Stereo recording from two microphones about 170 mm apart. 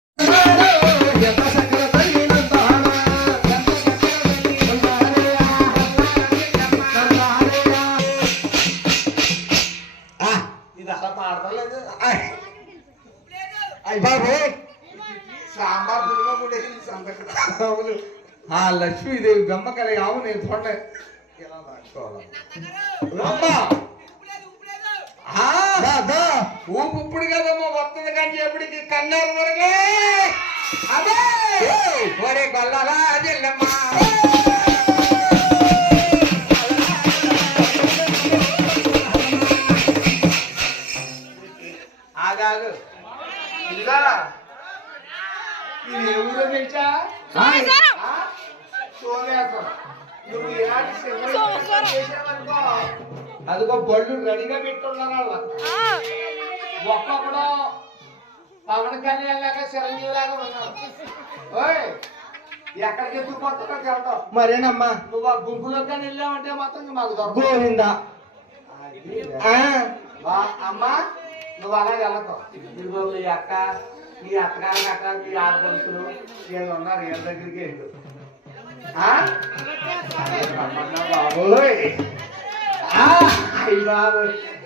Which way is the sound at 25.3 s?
80° left.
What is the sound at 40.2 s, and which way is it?
Music, 35° left (ahead or behind).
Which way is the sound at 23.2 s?
80° left.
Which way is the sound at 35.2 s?
35° left (ahead or behind).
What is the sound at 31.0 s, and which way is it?
Baby cry, 75° left (ahead or behind).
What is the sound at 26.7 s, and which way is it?
Speech, 75° left (ahead or behind).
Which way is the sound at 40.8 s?
55° left (ahead or behind).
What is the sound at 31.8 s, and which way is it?
Speech, 75° left (ahead or behind).